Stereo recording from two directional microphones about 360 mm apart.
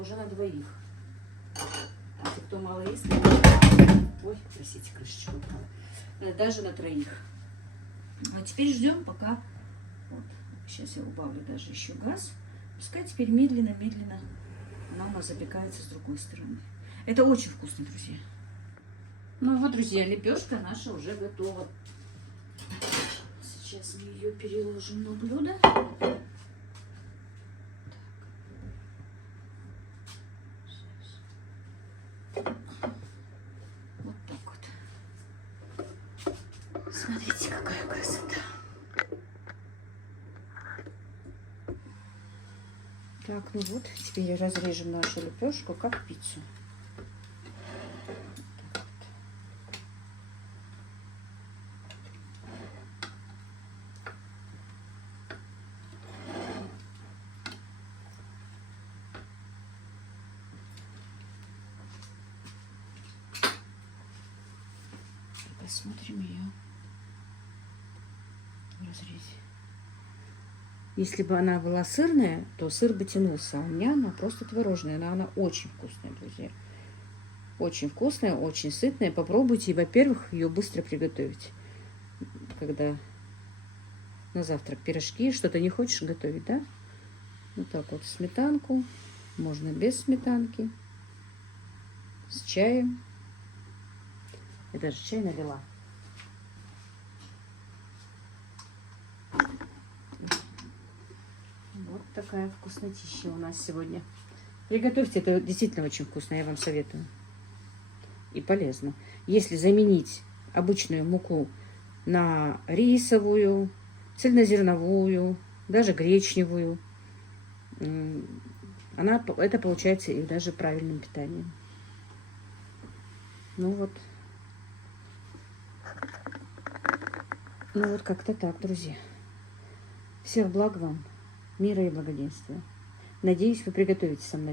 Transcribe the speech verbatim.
Уже на двоих. Если кто мало ест, ой, простите, крышечку упала. Даже на троих. А теперь ждем, пока... Вот. Сейчас я убавлю даже еще газ. Пускай теперь медленно-медленно она у нас запекается с другой стороны. Это очень вкусно, друзья. Ну вот, друзья, лепешка наша уже готова. Сейчас мы ее переложим на блюдо. Вот так вот. Смотрите, какая красота. Так, ну вот, теперь разрежем нашу лепешку как пиццу. Посмотрим ее в разрезе. Если бы она была сырная, то сыр бы тянулся. А у меня она просто творожная, но она очень вкусная, друзья. Очень вкусная, очень сытная. Попробуйте, во-первых, ее быстро приготовить. Когда на завтрак пирожки, что-то не хочешь готовить, да? Вот так вот сметанку. Можно без сметанки. С чаем. Я даже чай налила. Вот такая вкуснотища у нас сегодня. Приготовьте, это действительно очень вкусно, я вам советую. И полезно. Если заменить обычную муку на рисовую, цельнозерновую, даже гречневую, она, это получается и даже правильным питанием. Ну вот. Ну вот как-то так, друзья. Всех благ вам, мира и благоденствия. Надеюсь, вы приготовите со мной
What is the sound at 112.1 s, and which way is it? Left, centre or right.
Speech, left.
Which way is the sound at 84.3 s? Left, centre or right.
Left.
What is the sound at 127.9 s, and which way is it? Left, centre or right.
Speech, centre.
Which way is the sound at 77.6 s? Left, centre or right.
Left.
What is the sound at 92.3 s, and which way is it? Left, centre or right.
Speech, left.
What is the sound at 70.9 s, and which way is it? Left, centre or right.
Speech, left.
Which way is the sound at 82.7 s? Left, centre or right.
Left.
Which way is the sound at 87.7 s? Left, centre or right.
Left.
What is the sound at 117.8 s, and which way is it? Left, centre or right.
Speech, left.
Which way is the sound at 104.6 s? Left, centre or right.
Centre.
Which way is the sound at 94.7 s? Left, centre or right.
Left.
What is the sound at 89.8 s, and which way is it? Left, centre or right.
Speech, left.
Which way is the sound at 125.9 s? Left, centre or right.
Right.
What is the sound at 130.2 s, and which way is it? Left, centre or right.
Speech, left.